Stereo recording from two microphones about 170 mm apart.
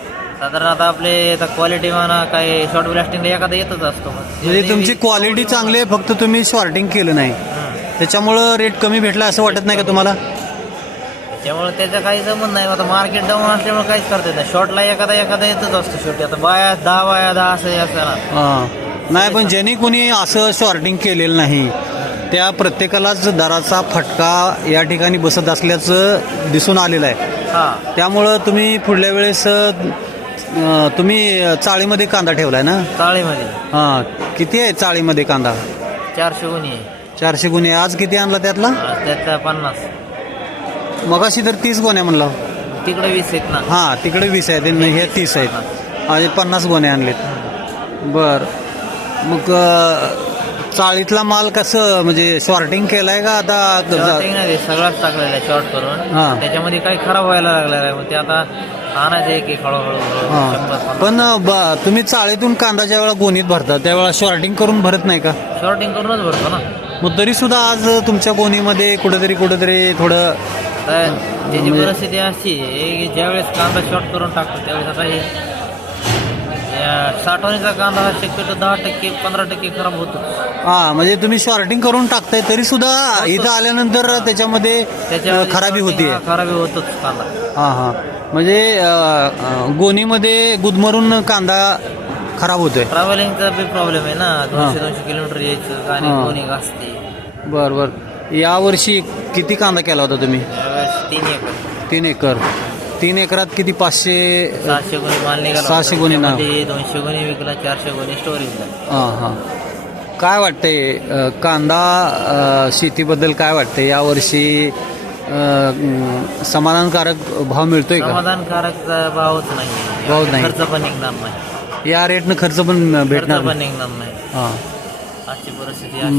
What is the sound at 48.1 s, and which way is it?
Speech, 15° left (ahead or behind).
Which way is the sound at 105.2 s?
15° left (ahead or behind).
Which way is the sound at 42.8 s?
10° left (ahead or behind).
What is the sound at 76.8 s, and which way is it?
Speech, 10° left (ahead or behind).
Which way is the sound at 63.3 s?
20° left (ahead or behind).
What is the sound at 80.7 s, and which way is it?
Speech, 15° left (ahead or behind).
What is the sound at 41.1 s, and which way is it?
Speech, 20° left (ahead or behind).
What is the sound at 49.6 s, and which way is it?
Speech, 15° left (ahead or behind).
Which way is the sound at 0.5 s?
10° left (ahead or behind).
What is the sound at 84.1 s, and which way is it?
A man's voice, 20° left (ahead or behind).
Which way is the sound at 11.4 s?
10° left (ahead or behind).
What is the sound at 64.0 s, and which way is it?
Speech, 35° left (ahead or behind).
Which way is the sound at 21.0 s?
15° left (ahead or behind).